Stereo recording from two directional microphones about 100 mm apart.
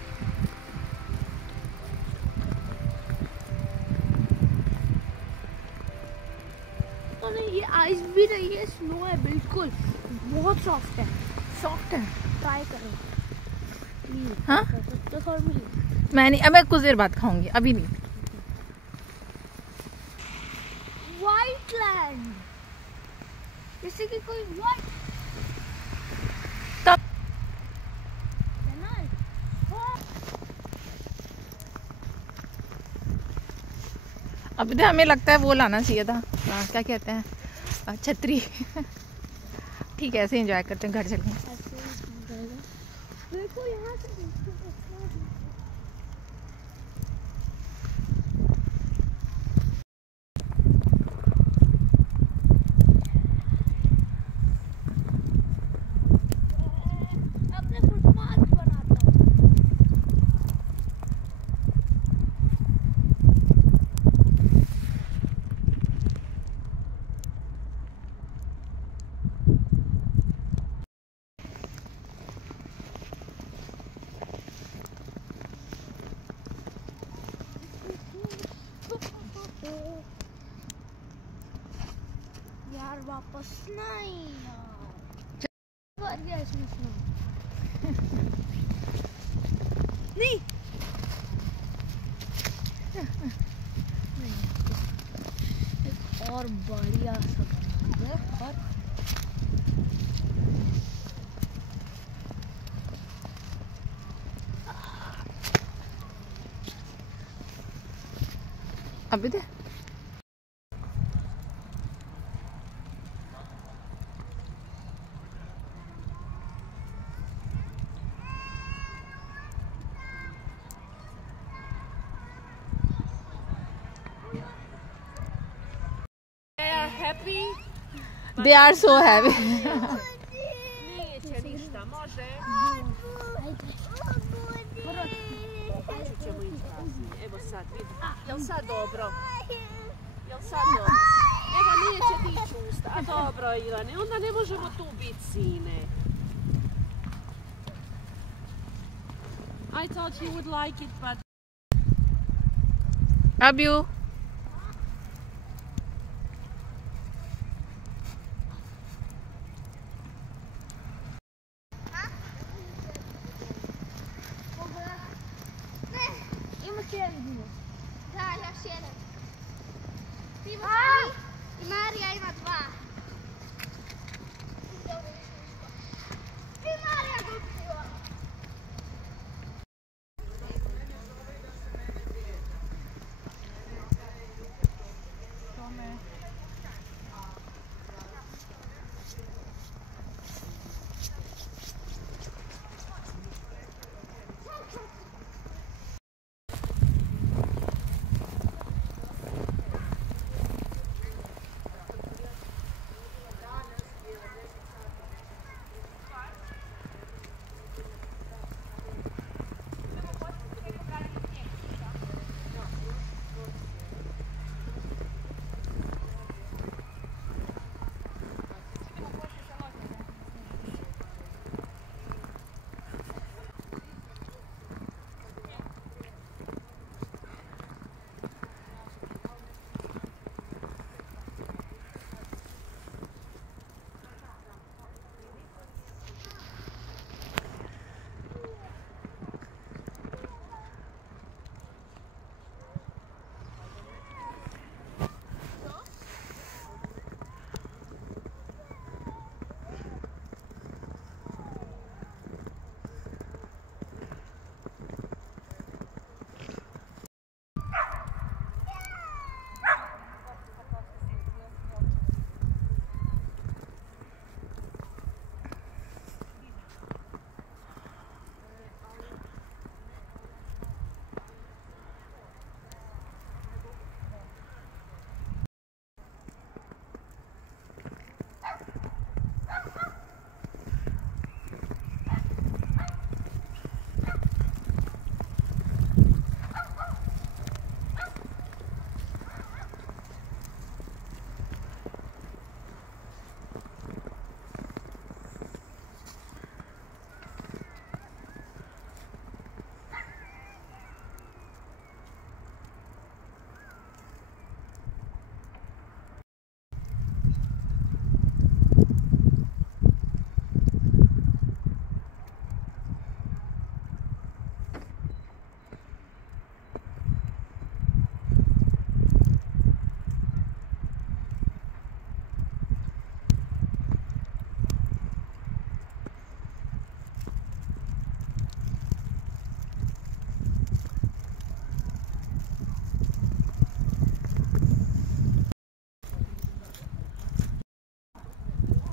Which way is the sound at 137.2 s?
20° right (ahead or behind).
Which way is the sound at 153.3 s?
10° left (ahead or behind).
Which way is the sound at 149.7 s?
40° left (ahead or behind).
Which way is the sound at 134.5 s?
20° left (ahead or behind).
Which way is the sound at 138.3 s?
30° right (ahead or behind).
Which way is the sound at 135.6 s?
15° right (ahead or behind).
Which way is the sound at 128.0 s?
30° left (ahead or behind).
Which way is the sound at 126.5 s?
20° left (ahead or behind).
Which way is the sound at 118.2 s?
20° right (ahead or behind).